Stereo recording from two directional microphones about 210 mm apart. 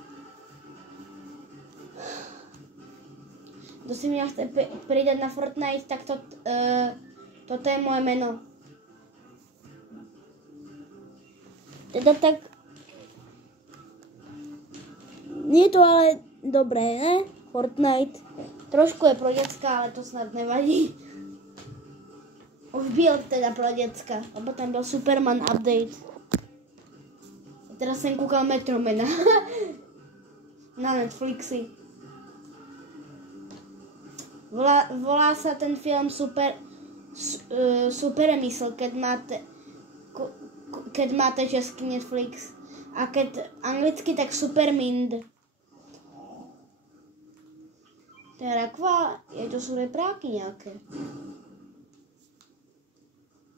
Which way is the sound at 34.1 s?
35° right (ahead or behind).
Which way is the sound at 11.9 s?
25° right (ahead or behind).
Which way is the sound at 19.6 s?
35° right (ahead or behind).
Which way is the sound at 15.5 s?
25° left (ahead or behind).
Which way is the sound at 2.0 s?
35° right (ahead or behind).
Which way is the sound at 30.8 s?
35° right (ahead or behind).